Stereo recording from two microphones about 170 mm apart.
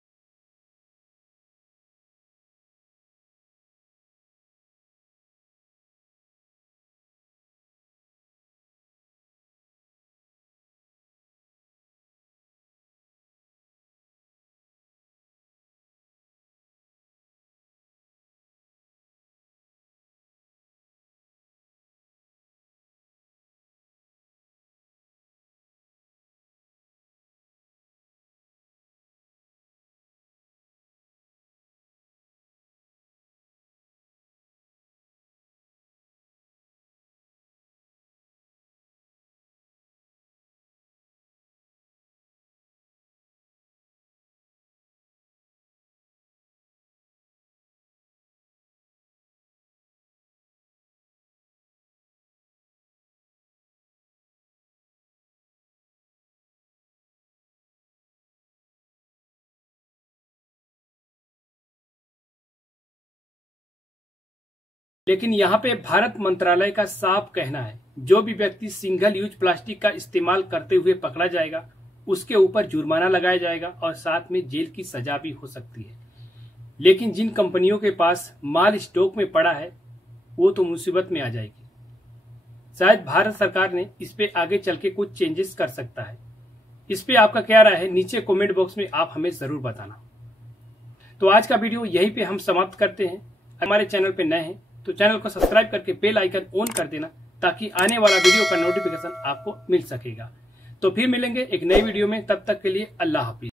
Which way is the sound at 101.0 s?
Centre (ahead or behind).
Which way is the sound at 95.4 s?
Centre (ahead or behind).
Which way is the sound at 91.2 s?
15° left (ahead or behind).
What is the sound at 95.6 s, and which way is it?
Speech, 15° left (ahead or behind).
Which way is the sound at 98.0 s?
Centre (ahead or behind).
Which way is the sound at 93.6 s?
10° left (ahead or behind).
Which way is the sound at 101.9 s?
Centre (ahead or behind).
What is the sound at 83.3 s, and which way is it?
Speech, 10° left (ahead or behind).